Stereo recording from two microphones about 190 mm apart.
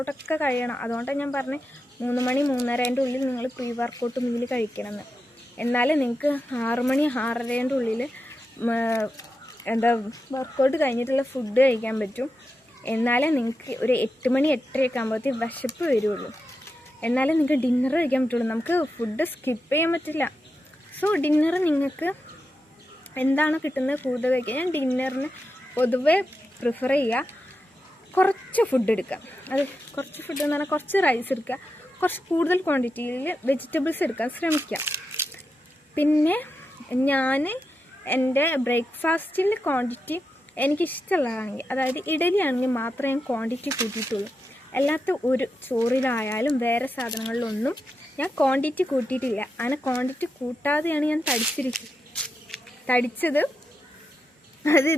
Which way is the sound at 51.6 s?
5° left (ahead or behind).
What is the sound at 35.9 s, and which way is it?
Speech, 10° left (ahead or behind).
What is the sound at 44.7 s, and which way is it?
Speech, 10° left (ahead or behind).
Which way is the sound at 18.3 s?
10° left (ahead or behind).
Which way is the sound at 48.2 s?
5° left (ahead or behind).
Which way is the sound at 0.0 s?
10° left (ahead or behind).